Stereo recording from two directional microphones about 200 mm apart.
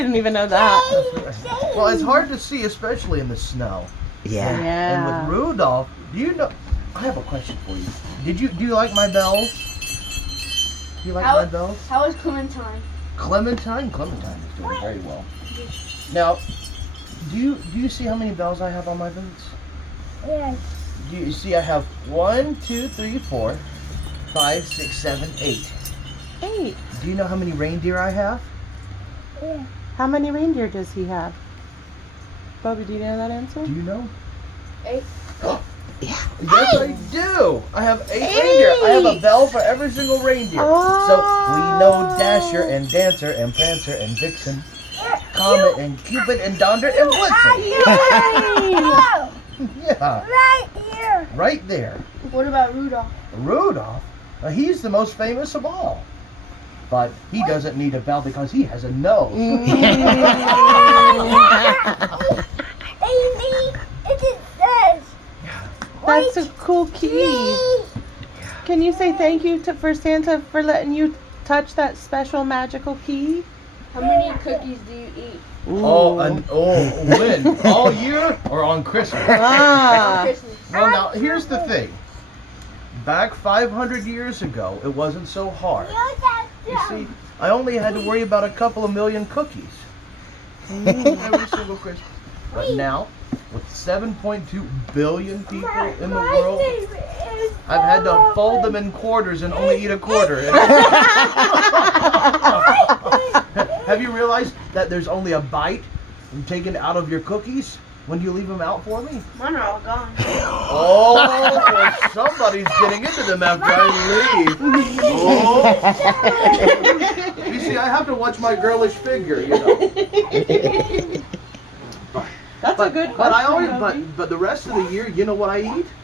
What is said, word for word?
didn't even know that. Well, it's hard to see, especially in the snow. Yeah. yeah. And with Rudolph, do you know? I have a question for you. Did you do you like my bells? Do you like how, my bells? How is Clementine? Clementine, Clementine is doing very well. Now, do you do you see how many bells I have on my boots? Yes. Do you see I have one, two, three, four, five, six, seven, eight. Eight. Do you know how many reindeer I have? Yeah. How many reindeer does he have? Bobby, do you know that answer? Do you know? Eight. Oh, yeah. Yes, eight. I do. I have eight, eight reindeer. I have a bell for every single reindeer. Oh. So we know Dasher and Dancer and Prancer and Vixen, Comet and Cupid and Donder and Blitzen. Yeah. Right here. Right there. What about Rudolph? Rudolph? Uh, he's the most famous of all. But he doesn't need a bell because he has a nose. That's a cool key. Can you say thank you to for Santa for letting you touch that special magical key? How many cookies do you eat? Ooh. Oh, and, oh, when? All year or on Christmas? Ah. Well, now here's the thing. Back five hundred years ago, it wasn't so hard. You see, I only had to worry about a couple of million cookies every single Christmas. But now, with seven point two billion people in the world, I've had to fold them in quarters and only eat a quarter. Have you realized that there's only a bite taken out of your cookies when you leave them out for me? Mine are all gone. Oh, well, somebody's getting into them after I leave. Oh. You see, I have to watch my girlish figure, you know. That's but, a good question. But I always, but, but the rest of the year, you know what I eat?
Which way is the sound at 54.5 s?
15° left (ahead or behind).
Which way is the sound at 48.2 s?
30° left (ahead or behind).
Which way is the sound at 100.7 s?
25° left (ahead or behind).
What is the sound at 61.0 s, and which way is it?
Jingle bell, 10° left (ahead or behind).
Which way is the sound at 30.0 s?
15° left (ahead or behind).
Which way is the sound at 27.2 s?
15° left (ahead or behind).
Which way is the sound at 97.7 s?
5° left (ahead or behind).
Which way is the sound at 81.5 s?
20° left (ahead or behind).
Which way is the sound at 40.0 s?
15° left (ahead or behind).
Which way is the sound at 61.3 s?
5° right (ahead or behind).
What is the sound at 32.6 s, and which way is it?
Speech, 20° left (ahead or behind).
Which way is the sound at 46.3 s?
10° left (ahead or behind).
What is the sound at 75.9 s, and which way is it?
Speech, 20° left (ahead or behind).